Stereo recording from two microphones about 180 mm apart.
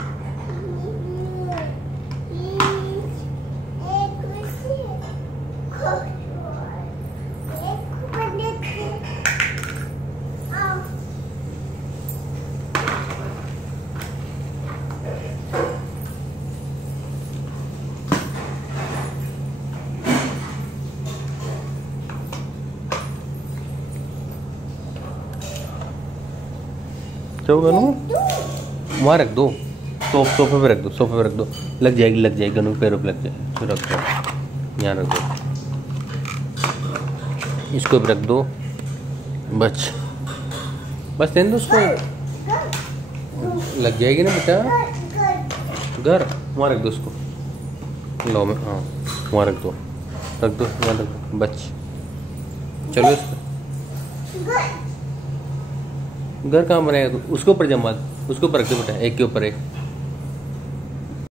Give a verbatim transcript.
गनू वहाँ रख दो, तो सोफे पे रख दो, सोफे पे रख दो, लग जाएगी लग जाएगी गनू पैरों पे लग जाएगी। तो रख दो, यहाँ रख दो, इसको भी रख दो, बस बस देने दो उसको, लग जाएगी ना बेटा। घर वहाँ रख दो उसको, लो में हाँ वहाँ रख दो, रख दो वहाँ रख दो, बच चलो इसको। घर कहाँ बनाएगा? उसके ऊपर जमा, उसके ऊपर रख दो बेटा, एक के ऊपर एक।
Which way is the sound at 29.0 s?
Centre (ahead or behind).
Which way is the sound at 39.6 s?
5° right (ahead or behind).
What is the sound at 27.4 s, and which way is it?
Speech, 5° left (ahead or behind).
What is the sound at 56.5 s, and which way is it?
A man's voice, 10° left (ahead or behind).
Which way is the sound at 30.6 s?
Centre (ahead or behind).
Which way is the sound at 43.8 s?
20° right (ahead or behind).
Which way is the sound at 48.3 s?
5° left (ahead or behind).